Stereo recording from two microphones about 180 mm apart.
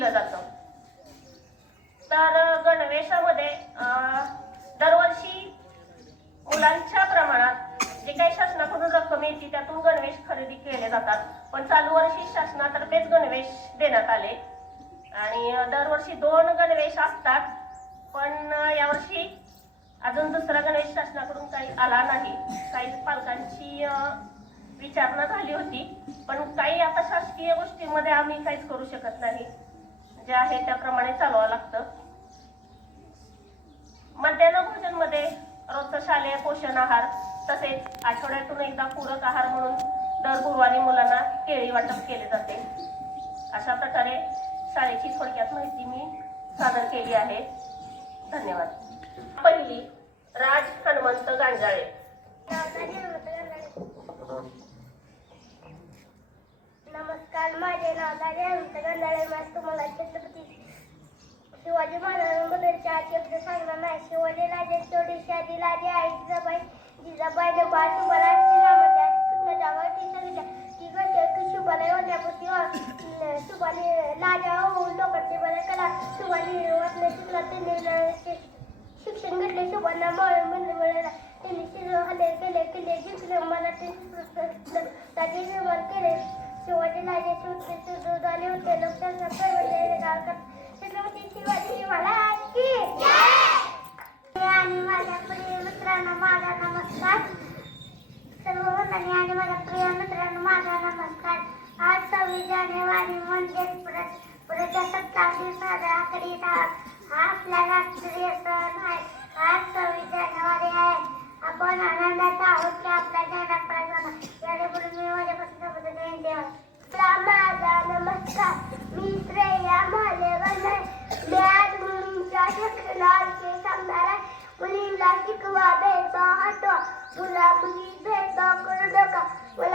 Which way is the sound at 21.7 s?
15° right (ahead or behind).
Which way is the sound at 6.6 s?
15° right (ahead or behind).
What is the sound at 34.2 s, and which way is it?
A woman's voice, 15° right (ahead or behind).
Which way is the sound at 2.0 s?
15° right (ahead or behind).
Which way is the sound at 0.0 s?
15° right (ahead or behind).